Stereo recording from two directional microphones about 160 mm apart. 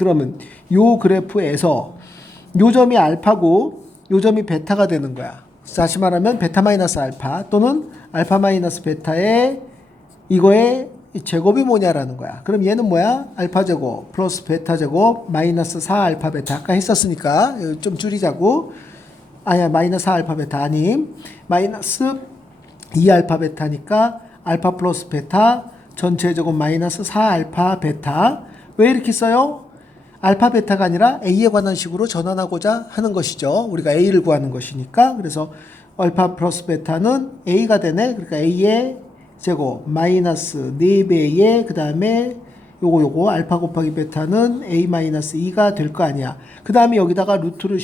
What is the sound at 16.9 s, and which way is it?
Speech, 25° left (ahead or behind).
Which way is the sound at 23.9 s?
10° left (ahead or behind).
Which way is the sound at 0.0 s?
10° left (ahead or behind).